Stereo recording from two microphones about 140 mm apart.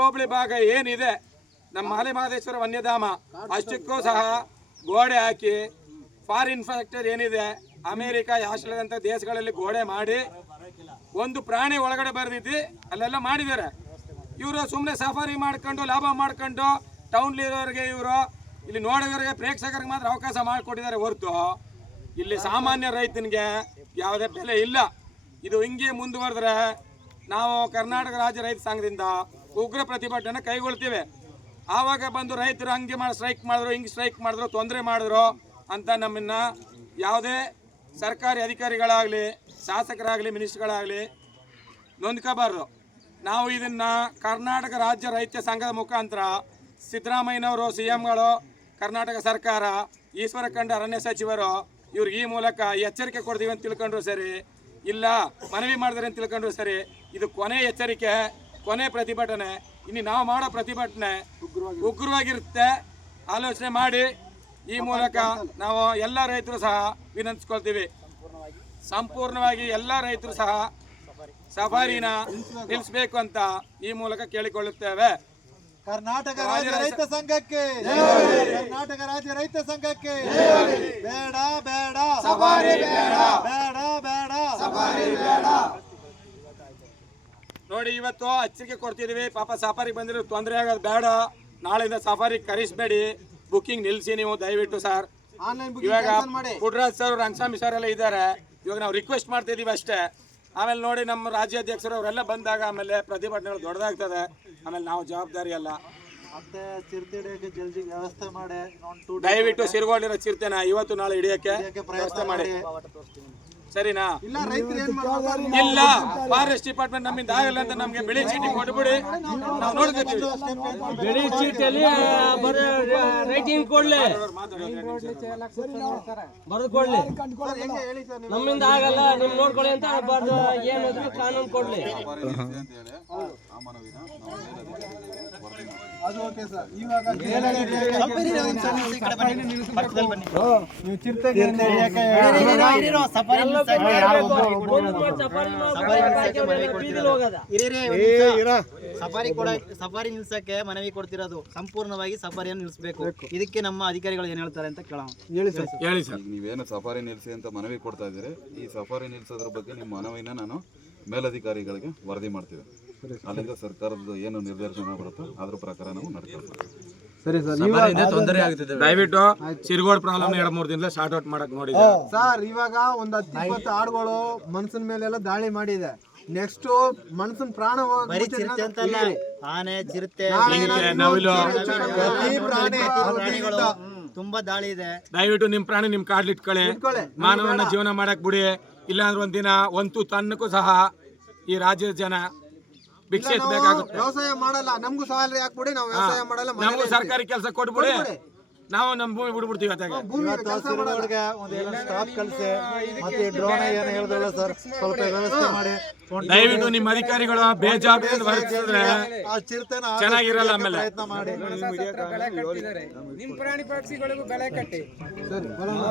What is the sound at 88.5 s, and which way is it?
A man's voice, 5° left (ahead or behind).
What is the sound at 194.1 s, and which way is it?
A man's voice, 15° left (ahead or behind).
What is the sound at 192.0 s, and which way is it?
Speech, 5° left (ahead or behind).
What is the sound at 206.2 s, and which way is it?
A man's voice, 5° right (ahead or behind).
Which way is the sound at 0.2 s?
10° right (ahead or behind).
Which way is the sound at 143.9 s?
15° right (ahead or behind).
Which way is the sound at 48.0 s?
10° right (ahead or behind).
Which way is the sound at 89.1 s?
10° right (ahead or behind).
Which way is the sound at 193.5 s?
5° right (ahead or behind).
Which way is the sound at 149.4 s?
Centre (ahead or behind).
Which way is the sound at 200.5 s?
15° left (ahead or behind).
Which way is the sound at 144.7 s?
55° left (ahead or behind).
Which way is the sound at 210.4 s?
Centre (ahead or behind).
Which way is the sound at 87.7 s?
5° right (ahead or behind).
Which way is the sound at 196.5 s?
Centre (ahead or behind).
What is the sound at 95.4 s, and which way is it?
Speech, 5° left (ahead or behind).